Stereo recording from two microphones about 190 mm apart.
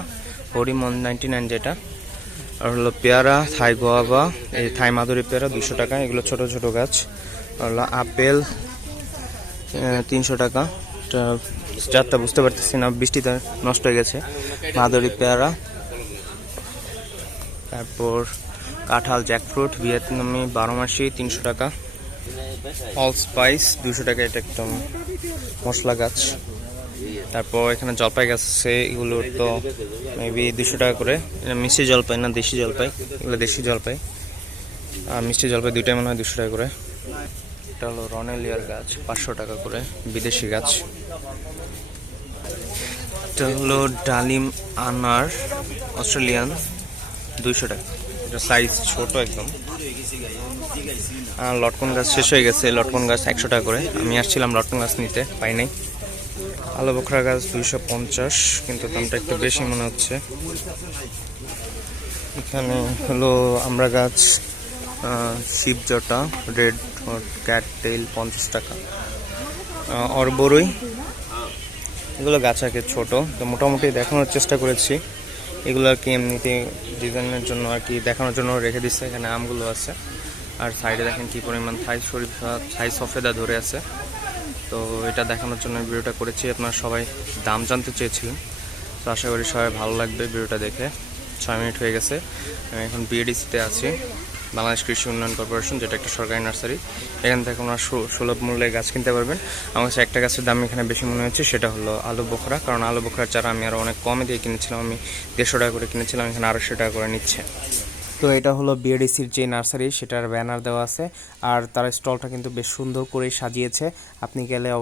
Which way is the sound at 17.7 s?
5° left (ahead or behind).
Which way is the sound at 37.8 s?
Centre (ahead or behind).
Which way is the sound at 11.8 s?
5° left (ahead or behind).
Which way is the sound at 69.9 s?
5° left (ahead or behind).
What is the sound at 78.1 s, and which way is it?
Speech, 10° left (ahead or behind).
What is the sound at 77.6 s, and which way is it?
Speech, 25° left (ahead or behind).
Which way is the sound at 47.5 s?
5° left (ahead or behind).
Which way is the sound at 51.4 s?
Centre (ahead or behind).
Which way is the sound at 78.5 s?
5° right (ahead or behind).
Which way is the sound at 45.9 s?
Centre (ahead or behind).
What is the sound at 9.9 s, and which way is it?
A man's voice, 15° left (ahead or behind).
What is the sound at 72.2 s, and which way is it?
Speech, 5° right (ahead or behind).